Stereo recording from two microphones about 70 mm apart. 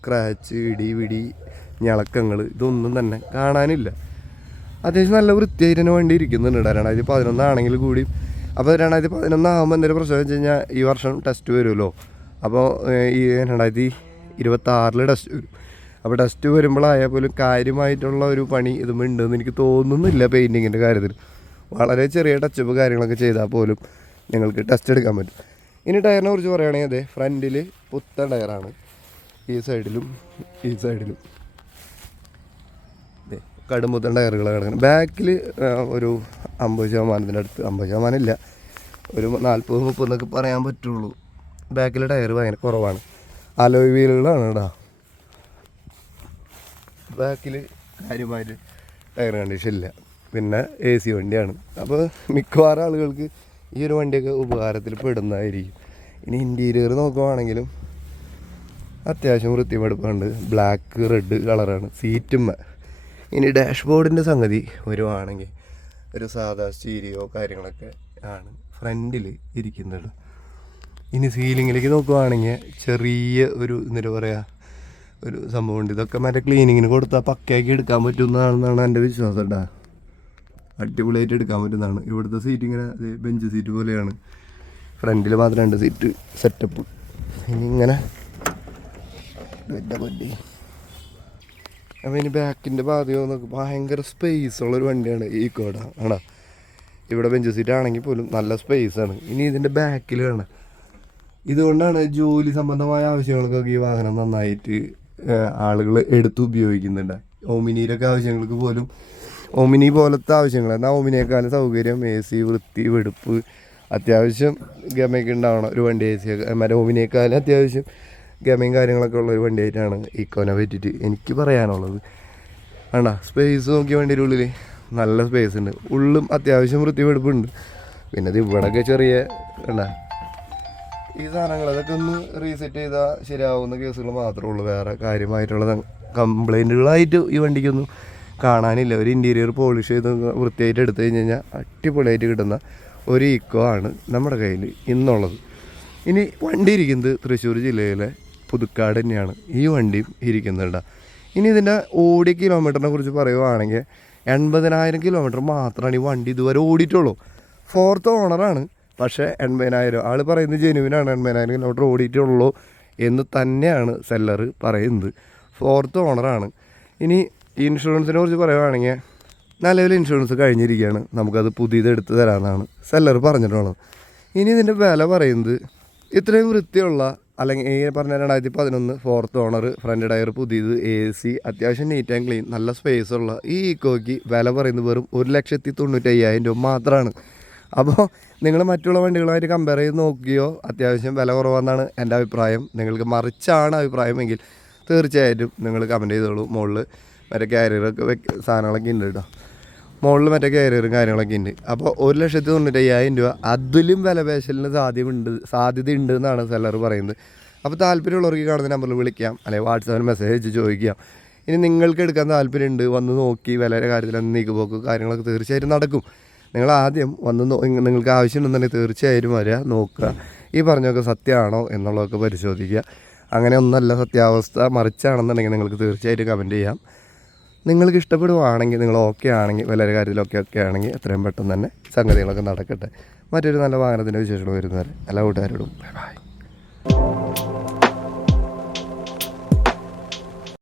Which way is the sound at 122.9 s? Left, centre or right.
Left.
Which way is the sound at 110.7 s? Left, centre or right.
Left.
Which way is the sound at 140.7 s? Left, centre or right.
Centre.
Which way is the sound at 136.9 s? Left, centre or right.
Centre.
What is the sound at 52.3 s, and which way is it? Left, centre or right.
Speech, left.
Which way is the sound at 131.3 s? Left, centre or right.
Right.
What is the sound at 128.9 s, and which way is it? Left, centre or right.
Speech, left.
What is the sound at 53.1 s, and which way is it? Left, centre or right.
Speech, centre.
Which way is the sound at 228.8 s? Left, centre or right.
Left.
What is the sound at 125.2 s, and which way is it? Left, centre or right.
Speech, left.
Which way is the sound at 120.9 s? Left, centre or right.
Left.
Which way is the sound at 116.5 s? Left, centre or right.
Left.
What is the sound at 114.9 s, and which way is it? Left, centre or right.
Speech, centre.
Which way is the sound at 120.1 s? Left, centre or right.
Centre.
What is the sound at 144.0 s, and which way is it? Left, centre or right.
Speech, left.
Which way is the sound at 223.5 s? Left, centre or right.
Left.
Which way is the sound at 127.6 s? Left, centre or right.
Left.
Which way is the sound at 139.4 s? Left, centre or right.
Left.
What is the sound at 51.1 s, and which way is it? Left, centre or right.
Speech, left.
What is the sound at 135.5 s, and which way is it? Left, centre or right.
Speech, left.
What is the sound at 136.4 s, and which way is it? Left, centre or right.
Speech, left.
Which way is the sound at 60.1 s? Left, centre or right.
Left.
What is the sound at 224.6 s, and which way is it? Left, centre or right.
A man's voice, centre.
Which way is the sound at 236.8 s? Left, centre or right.
Centre.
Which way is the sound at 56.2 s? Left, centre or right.
Left.